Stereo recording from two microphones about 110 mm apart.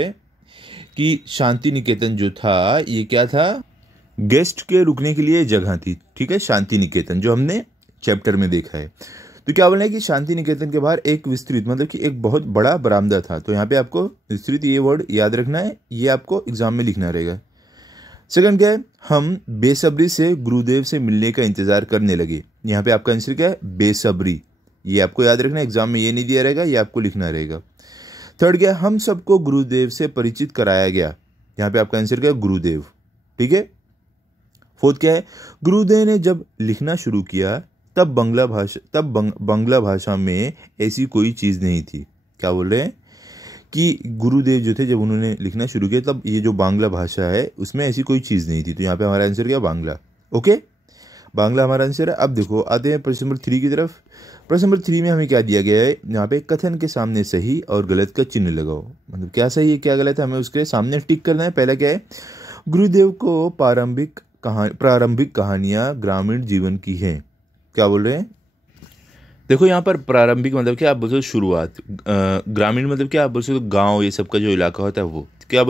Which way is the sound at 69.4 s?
5° right (ahead or behind).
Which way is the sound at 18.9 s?
30° right (ahead or behind).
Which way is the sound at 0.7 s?
50° right (ahead or behind).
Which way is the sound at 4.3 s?
25° right (ahead or behind).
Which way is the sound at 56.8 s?
30° right (ahead or behind).